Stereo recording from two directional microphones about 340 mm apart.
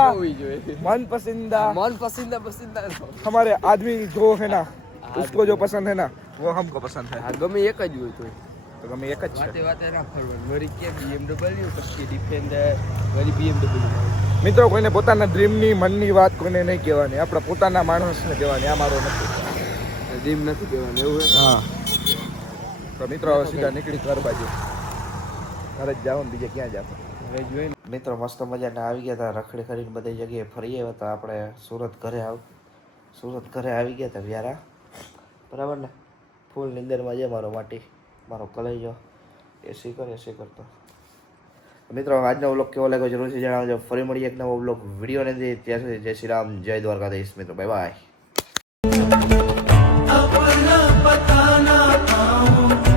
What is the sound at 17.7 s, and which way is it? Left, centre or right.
Speech, centre.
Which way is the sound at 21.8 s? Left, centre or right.
Left.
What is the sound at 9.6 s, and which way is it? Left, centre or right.
Speech, left.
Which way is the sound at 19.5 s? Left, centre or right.
Left.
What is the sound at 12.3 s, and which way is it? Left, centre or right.
Speech, left.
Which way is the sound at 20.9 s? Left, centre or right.
Centre.